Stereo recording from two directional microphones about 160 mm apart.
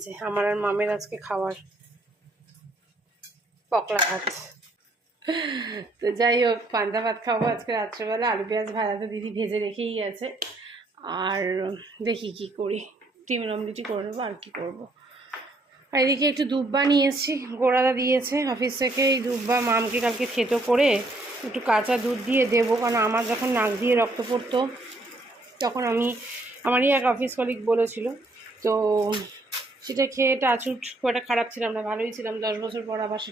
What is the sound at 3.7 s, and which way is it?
Cutlery, 5° right (ahead or behind).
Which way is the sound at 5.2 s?
30° right (ahead or behind).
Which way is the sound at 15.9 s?
20° right (ahead or behind).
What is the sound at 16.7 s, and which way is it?
A woman's voice, 25° right (ahead or behind).